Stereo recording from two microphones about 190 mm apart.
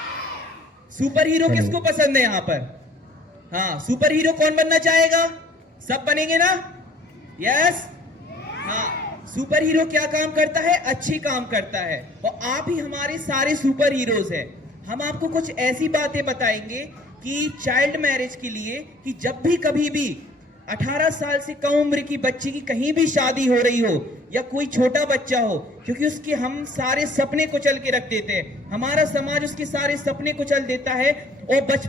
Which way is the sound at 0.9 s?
45° right (ahead or behind).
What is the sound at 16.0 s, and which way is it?
A man's voice, 45° right (ahead or behind).